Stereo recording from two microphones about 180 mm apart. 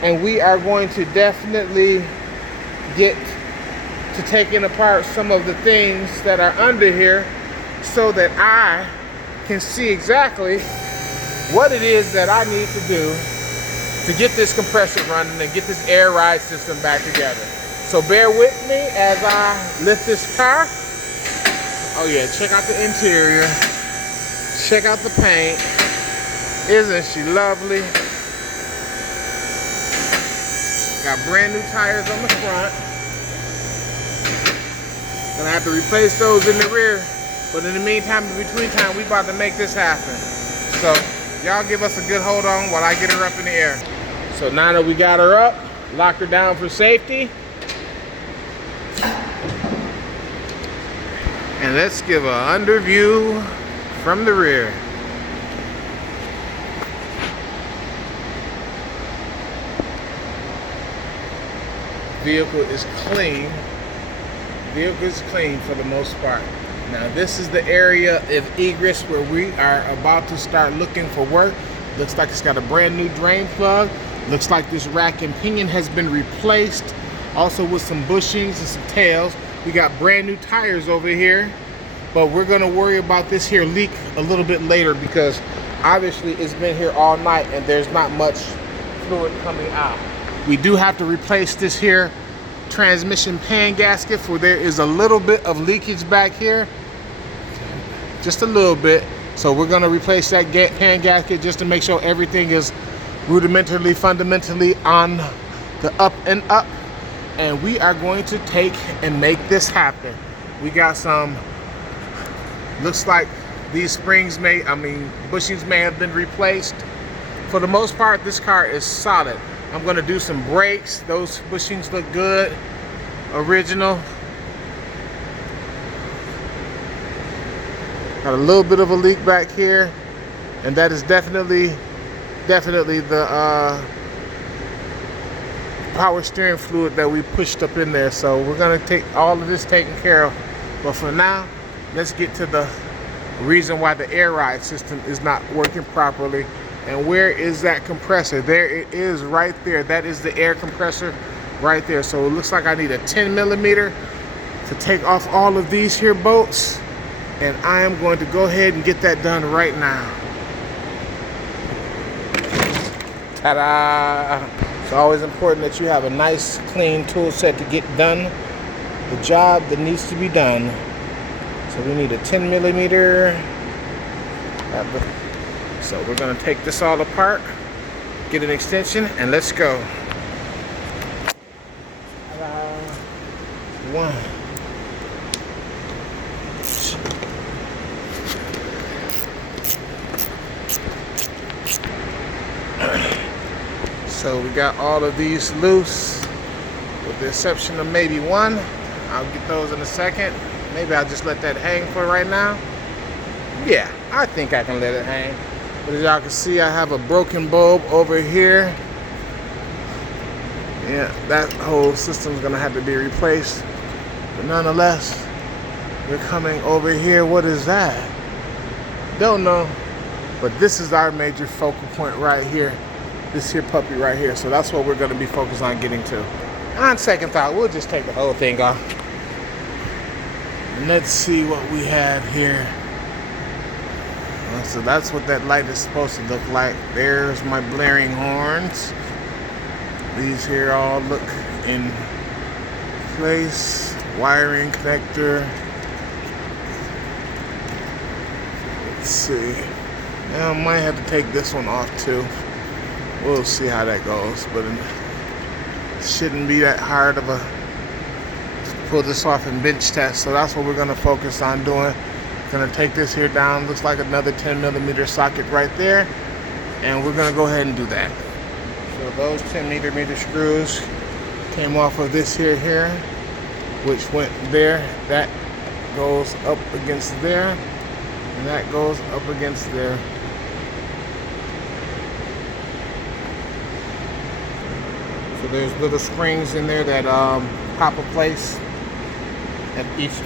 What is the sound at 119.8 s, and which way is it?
Speech, 10° right (ahead or behind).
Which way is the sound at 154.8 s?
15° right (ahead or behind).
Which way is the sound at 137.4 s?
30° right (ahead or behind).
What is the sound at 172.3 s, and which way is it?
Speech, 35° right (ahead or behind).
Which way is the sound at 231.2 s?
35° right (ahead or behind).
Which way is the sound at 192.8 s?
30° right (ahead or behind).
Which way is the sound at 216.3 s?
30° right (ahead or behind).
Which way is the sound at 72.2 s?
35° right (ahead or behind).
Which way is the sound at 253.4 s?
50° right (ahead or behind).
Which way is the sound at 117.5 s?
5° right (ahead or behind).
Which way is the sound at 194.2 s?
5° right (ahead or behind).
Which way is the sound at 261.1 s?
30° right (ahead or behind).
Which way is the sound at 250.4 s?
30° right (ahead or behind).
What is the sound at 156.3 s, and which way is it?
Speech, 15° right (ahead or behind).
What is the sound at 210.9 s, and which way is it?
Speech, 10° right (ahead or behind).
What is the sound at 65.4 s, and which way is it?
Speech, 75° right (ahead or behind).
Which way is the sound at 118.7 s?
30° right (ahead or behind).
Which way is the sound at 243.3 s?
20° right (ahead or behind).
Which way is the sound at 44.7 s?
30° right (ahead or behind).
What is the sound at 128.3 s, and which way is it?
Speech, 20° right (ahead or behind).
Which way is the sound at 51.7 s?
5° left (ahead or behind).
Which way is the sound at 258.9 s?
Centre (ahead or behind).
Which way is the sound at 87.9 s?
25° right (ahead or behind).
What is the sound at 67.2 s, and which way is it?
Speech, 90° right.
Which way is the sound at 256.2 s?
20° right (ahead or behind).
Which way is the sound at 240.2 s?
25° right (ahead or behind).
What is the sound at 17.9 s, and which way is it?
Speech, 10° right (ahead or behind).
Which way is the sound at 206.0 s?
15° right (ahead or behind).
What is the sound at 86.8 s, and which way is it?
Speech, 10° right (ahead or behind).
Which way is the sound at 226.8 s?
5° right (ahead or behind).